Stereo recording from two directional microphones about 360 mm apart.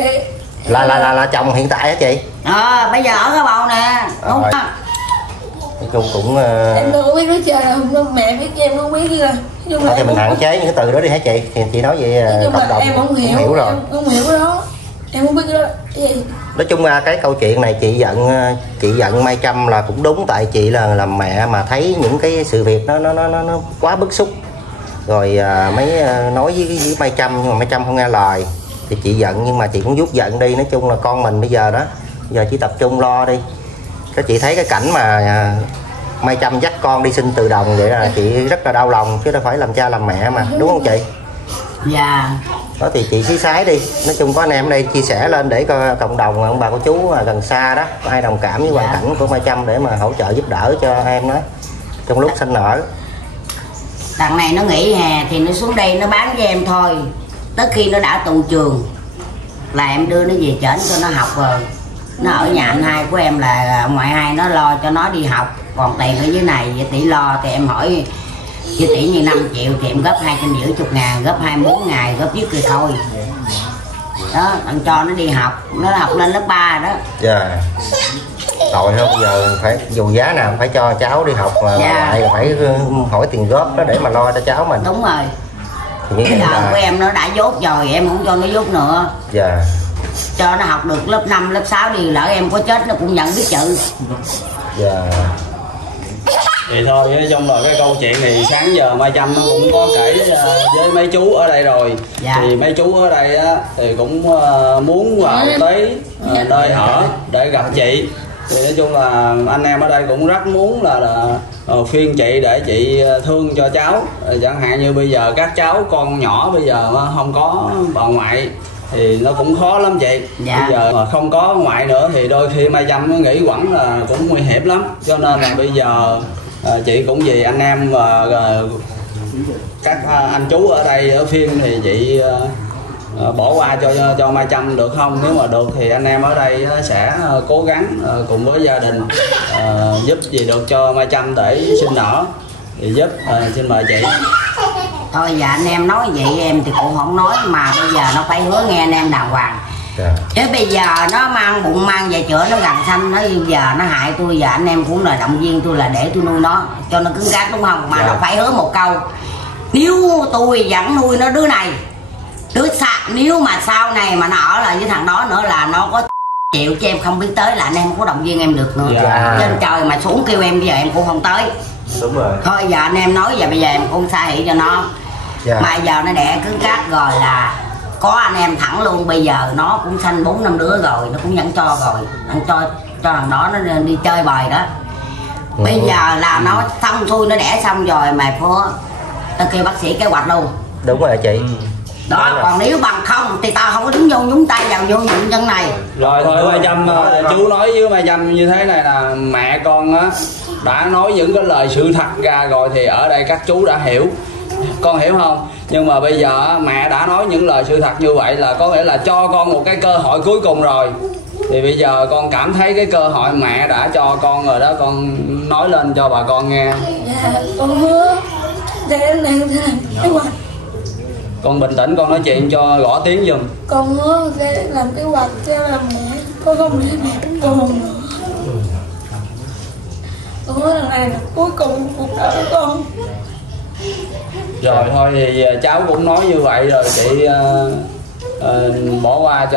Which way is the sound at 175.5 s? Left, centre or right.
Centre.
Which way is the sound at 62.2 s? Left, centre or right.
Centre.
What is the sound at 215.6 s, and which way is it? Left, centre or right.
A man's voice, centre.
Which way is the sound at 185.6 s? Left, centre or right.
Centre.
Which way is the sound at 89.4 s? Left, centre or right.
Centre.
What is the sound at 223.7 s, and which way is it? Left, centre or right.
A woman's voice, centre.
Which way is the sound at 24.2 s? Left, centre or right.
Centre.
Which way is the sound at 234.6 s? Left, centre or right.
Centre.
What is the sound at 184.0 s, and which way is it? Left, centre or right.
Speech, centre.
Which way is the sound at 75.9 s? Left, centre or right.
Centre.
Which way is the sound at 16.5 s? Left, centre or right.
Centre.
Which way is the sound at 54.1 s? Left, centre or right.
Centre.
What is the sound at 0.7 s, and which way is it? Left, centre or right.
A woman's voice, centre.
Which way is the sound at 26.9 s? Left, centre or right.
Centre.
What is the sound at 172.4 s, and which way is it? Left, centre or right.
Speech, centre.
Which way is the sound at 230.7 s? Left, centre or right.
Centre.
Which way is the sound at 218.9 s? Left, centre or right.
Centre.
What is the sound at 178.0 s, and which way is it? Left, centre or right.
Speech, centre.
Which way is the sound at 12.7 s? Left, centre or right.
Centre.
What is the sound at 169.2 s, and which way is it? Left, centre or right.
Speech, centre.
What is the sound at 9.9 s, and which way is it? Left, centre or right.
Speech, centre.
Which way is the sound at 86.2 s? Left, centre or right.
Centre.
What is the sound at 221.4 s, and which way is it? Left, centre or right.
A man's voice, centre.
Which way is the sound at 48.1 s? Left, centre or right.
Centre.